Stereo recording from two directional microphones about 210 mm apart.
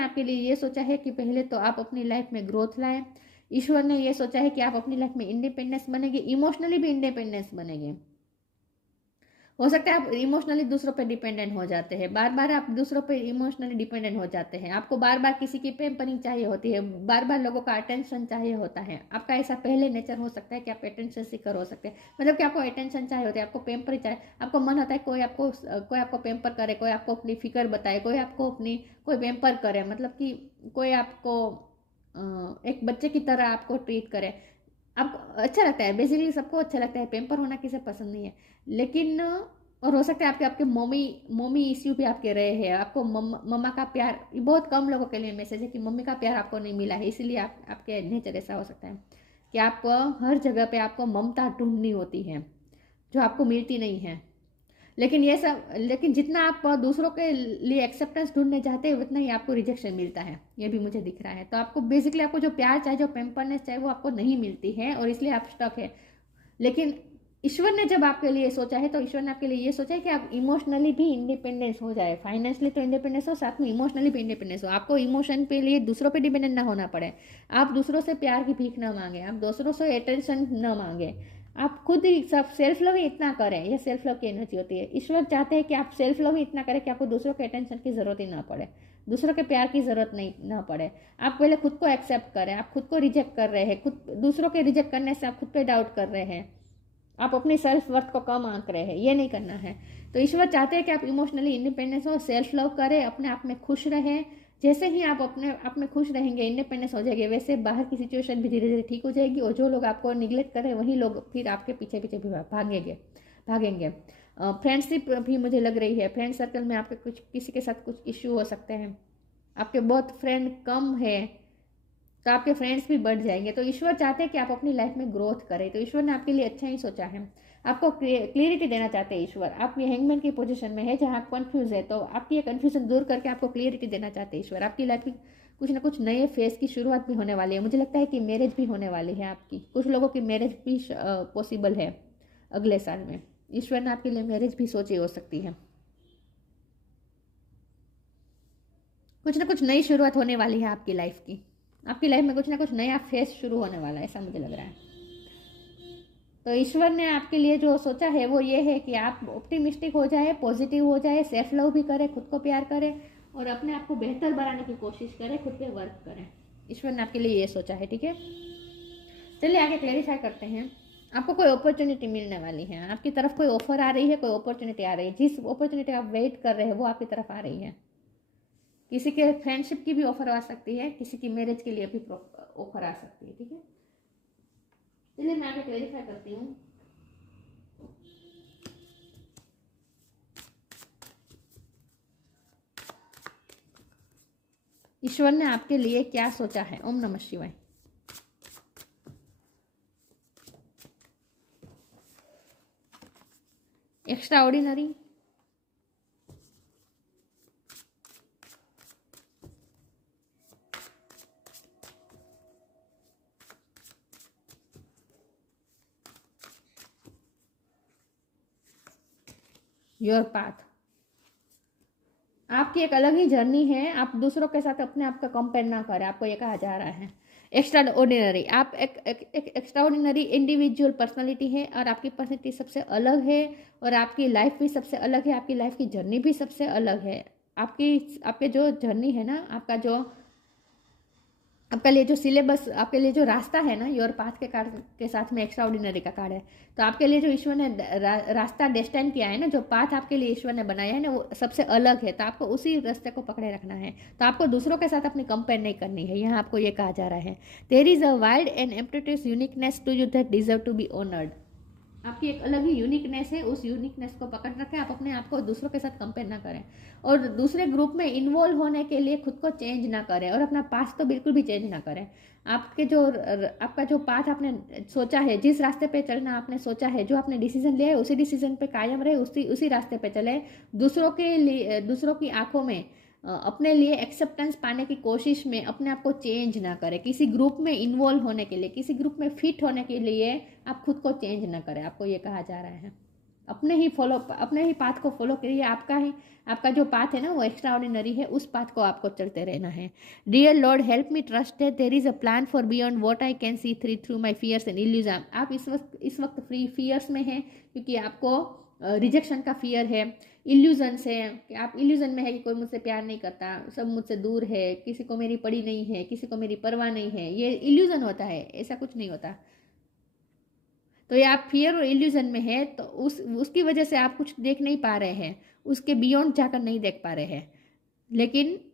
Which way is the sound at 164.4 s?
35° left (ahead or behind).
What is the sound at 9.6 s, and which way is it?
A woman's voice, 45° left (ahead or behind).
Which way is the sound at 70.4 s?
35° left (ahead or behind).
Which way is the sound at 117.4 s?
40° left (ahead or behind).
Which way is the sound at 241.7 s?
45° left (ahead or behind).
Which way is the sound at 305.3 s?
45° left (ahead or behind).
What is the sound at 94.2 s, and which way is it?
A woman's voice, 35° left (ahead or behind).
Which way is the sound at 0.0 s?
45° left (ahead or behind).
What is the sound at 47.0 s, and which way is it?
A woman's voice, 45° left (ahead or behind).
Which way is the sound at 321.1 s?
45° left (ahead or behind).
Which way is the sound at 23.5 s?
45° left (ahead or behind).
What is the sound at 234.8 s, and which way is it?
A woman's voice, 40° left (ahead or behind).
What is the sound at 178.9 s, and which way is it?
A woman's voice, 45° left (ahead or behind).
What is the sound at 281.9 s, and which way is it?
A woman's voice, 40° left (ahead or behind).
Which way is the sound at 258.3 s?
45° left (ahead or behind).